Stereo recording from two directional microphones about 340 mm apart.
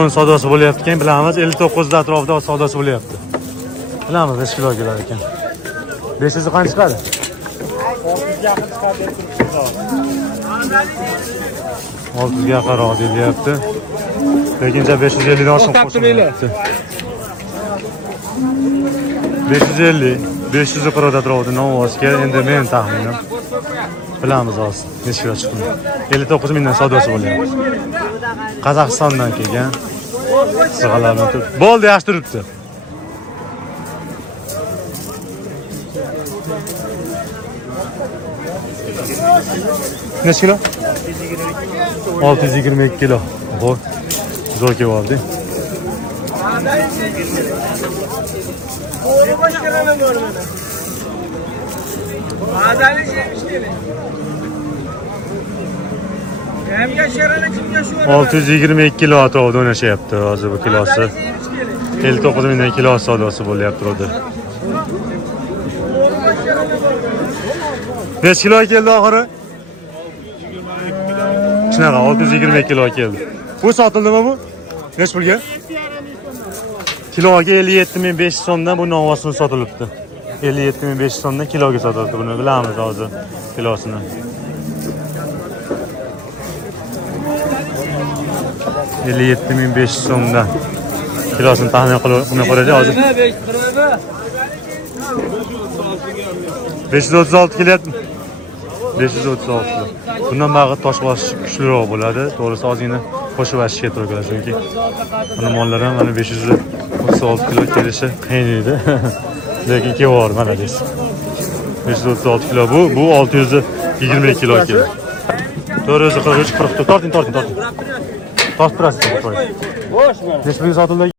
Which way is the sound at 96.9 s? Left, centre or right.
Centre.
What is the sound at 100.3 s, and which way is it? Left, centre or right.
Speech, centre.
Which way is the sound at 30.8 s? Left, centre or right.
Centre.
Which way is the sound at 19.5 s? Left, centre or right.
Centre.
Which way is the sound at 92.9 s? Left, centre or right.
Right.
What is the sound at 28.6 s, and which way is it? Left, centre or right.
A man's voice, centre.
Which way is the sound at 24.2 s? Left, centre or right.
Centre.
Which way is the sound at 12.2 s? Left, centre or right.
Centre.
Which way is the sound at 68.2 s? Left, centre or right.
Centre.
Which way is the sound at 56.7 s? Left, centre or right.
Right.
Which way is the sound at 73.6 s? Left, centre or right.
Centre.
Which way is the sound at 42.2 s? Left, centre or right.
Centre.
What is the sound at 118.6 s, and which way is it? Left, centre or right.
Speech, centre.